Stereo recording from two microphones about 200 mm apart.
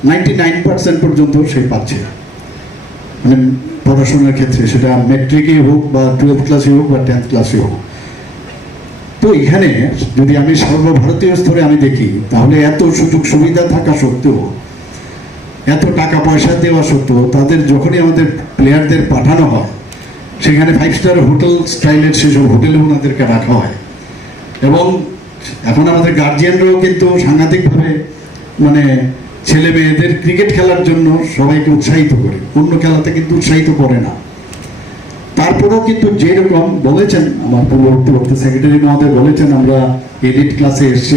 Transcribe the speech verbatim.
Ninety nine percent পর্যন্ত সে পাচ্ছে, মানে পড়াশোনার ক্ষেত্রে, সেটা ম্যাট্রিকে হোক বা টুয়েলভ ক্লাসে হোক বা টেন্থ ক্লাসে হোক। তো এখানে যদি আমি সর্বভারতীয় স্তরে আমি দেখি, তাহলে এত সুযোগ সুবিধা থাকা সত্ত্বেও, এত টাকা পয়সা দেওয়া সত্ত্বেও, তাদের যখনই আমাদের প্লেয়ারদের পাঠানো হয়, সেখানে ফাইভ স্টার হোটেল স্টাইলের সেসব হোটেলে ওনাদেরকে রাখা হয়। এবং এখন আমাদের গার্জিয়ানরাও কিন্তু সাংঘাতিকভাবে মানে ছেলে মেয়েদের ক্রিকেট খেলার জন্য সবাইকে উৎসাহিত করে, অন্য খেলাতে কিন্তু উৎসাহিত করে না। তারপরেও কিন্তু যেরকম বলেছেন আমার পূর্ববর্তী সেক্রেটারি মহোদয় বলেছেন, আমরা এলিট ক্লাসে এসছি,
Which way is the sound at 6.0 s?
55° left (ahead or behind).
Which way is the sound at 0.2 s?
55° left (ahead or behind).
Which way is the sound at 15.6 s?
60° left (ahead or behind).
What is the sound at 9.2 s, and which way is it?
A man's voice, 55° left (ahead or behind).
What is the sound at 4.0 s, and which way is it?
A man's voice, 55° left (ahead or behind).